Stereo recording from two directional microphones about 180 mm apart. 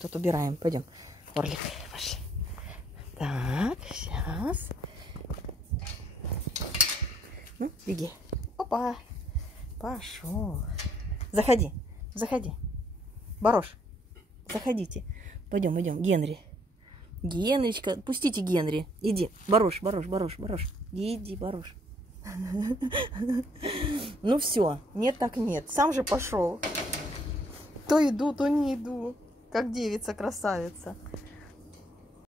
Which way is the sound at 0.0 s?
10° right (ahead or behind).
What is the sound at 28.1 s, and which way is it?
A woman's voice, 5° right (ahead or behind).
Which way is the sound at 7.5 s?
55° right (ahead or behind).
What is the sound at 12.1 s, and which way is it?
A woman's voice, 10° right (ahead or behind).